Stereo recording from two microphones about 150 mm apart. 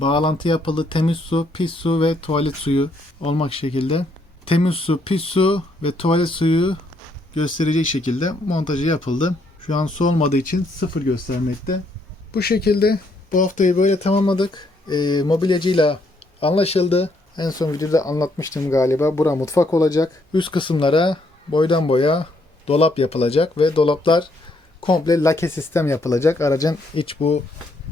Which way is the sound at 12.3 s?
90° left.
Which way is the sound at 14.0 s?
40° left (ahead or behind).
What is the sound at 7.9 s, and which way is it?
Speech, 55° left (ahead or behind).